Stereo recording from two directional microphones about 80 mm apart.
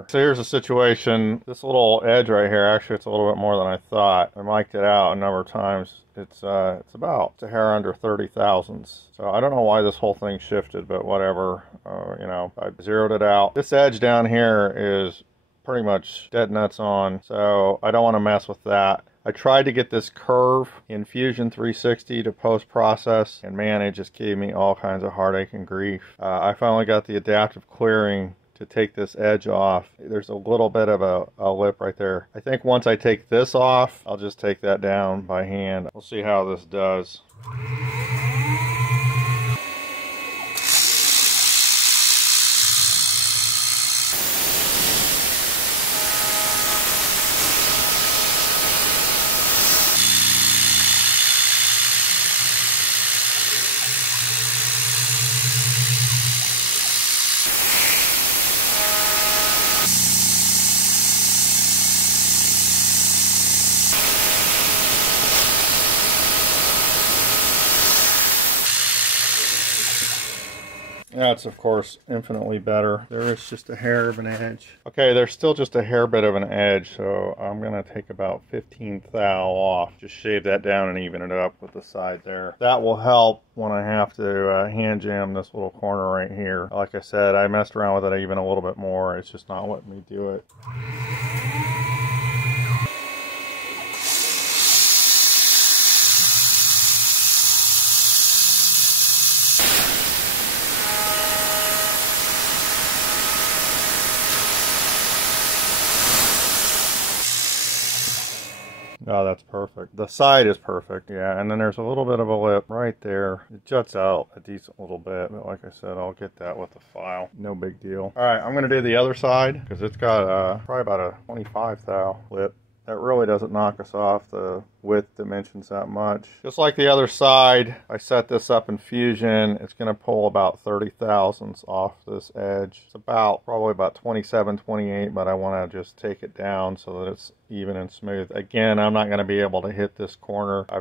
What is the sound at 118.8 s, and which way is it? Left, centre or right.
Speech, centre.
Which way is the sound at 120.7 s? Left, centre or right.
Right.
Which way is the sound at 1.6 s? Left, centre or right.
Right.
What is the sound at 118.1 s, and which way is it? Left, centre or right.
Speech, left.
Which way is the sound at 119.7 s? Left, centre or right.
Centre.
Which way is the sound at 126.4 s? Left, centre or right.
Right.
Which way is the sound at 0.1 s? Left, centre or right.
Centre.